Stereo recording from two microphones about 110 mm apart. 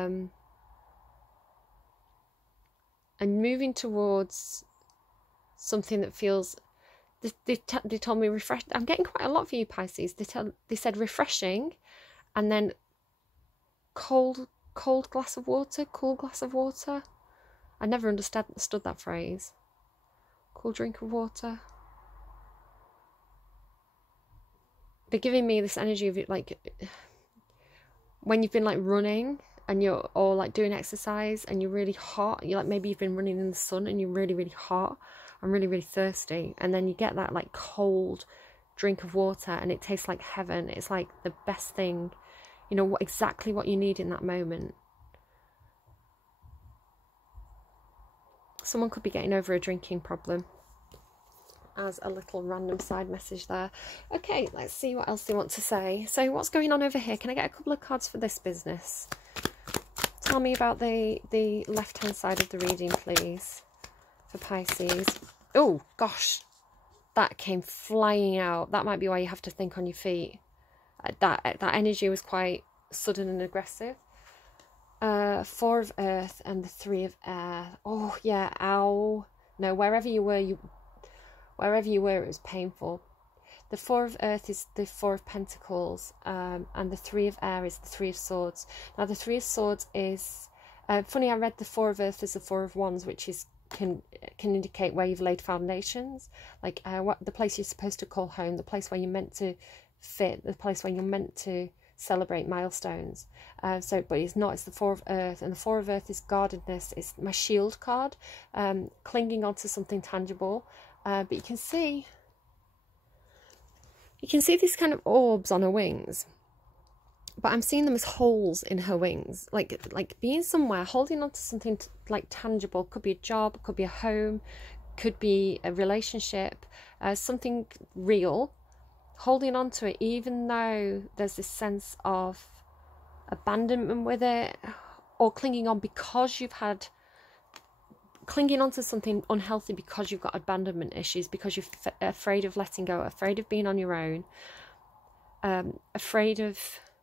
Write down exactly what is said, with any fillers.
Um, and moving towards something that feels, they, they, t they told me refresh. I'm getting quite a lot for you Pisces. They, tell, they said refreshing, and then cold, cold glass of water, cool glass of water. I never understood, understood that phrase. Cool drink of water. They're giving me this energy of it, like when you've been like running and you're or like doing exercise and you're really hot. You like maybe you've been running in the sun and you're really really hot and really really thirsty, and then you get that like cold drink of water and it tastes like heaven. It's like the best thing, you know, what exactly what you need in that moment. Someone could be getting over a drinking problem, as a little random side message there. Okay, let's see what else they want to say. So what's going on over here? Can I get a couple of cards for this business? Tell me about the the left hand side of the reading, please, for Pisces. Oh gosh, that came flying out. That might be why you have to think on your feet. That that energy was quite sudden and aggressive. Uh, four of earth and the three of air. Oh yeah, ow. No, wherever you were, you wherever you were, it was painful. The four of earth is the four of pentacles, um, and the three of air is the three of swords. Now the three of swords is uh, funny. I read the four of earth as the four of wands, which is can can indicate where you've laid foundations, like uh, what the place you're supposed to call home, the place where you're meant to fit, the place where you're meant to celebrate milestones. Uh, so but it's not, it's the four of earth, and the four of earth is guardedness. It's my shield card, um, clinging onto something tangible. Uh, but you can see you can see these kind of orbs on her wings, but I'm seeing them as holes in her wings, like like being somewhere, holding on to something t like tangible. Could be a job, could be a home, could be a relationship, uh, something real, holding on to it, even though there's this sense of abandonment with it, or clinging on because you've had clinging on to something unhealthy because you've got abandonment issues, because you're f afraid of letting go, afraid of being on your own, um, afraid of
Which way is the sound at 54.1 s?
60° left (ahead or behind).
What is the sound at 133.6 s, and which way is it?
A woman's voice, 10° left (ahead or behind).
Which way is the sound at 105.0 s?
30° left (ahead or behind).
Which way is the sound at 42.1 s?
15° right (ahead or behind).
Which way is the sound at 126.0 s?
10° left (ahead or behind).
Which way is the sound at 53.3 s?
Centre (ahead or behind).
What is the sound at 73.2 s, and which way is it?
Speech, 25° left (ahead or behind).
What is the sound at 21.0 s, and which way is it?
Speech, 5° right (ahead or behind).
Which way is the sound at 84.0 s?
30° left (ahead or behind).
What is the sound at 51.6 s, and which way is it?
Speech, 30° right (ahead or behind).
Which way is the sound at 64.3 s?
25° left (ahead or behind).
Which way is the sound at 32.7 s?
20° right (ahead or behind).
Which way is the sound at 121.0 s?
25° left (ahead or behind).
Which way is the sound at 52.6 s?
25° left (ahead or behind).